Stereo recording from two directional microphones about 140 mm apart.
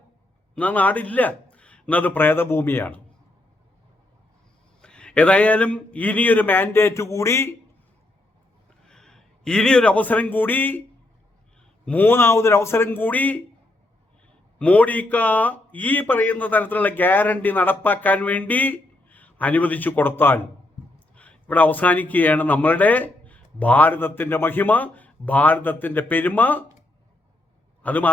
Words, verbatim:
എന്നാൽ നാടില്ല, എന്നത് പ്രേതഭൂമിയാണ്. ഏതായാലും ഇനിയൊരു മാൻഡേറ്റ് കൂടി, ഇനിയൊരു അവസരം കൂടി, മൂന്നാമതൊരു അവസരം കൂടി മോഡിക്ക് ഈ പറയുന്ന തരത്തിലുള്ള ഗ്യാരണ്ടി നടപ്പാക്കാൻ വേണ്ടി അനുവദിച്ചു കൊടുത്താൽ ഇവിടെ അവസാനിക്കുകയാണ് നമ്മളുടെ ഭാരതത്തിൻ്റെ മഹിമ, ഭാരതത്തിൻ്റെ പെരുമ. അത്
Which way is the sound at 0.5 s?
10° left (ahead or behind).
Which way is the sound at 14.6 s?
10° left (ahead or behind).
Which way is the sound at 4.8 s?
5° left (ahead or behind).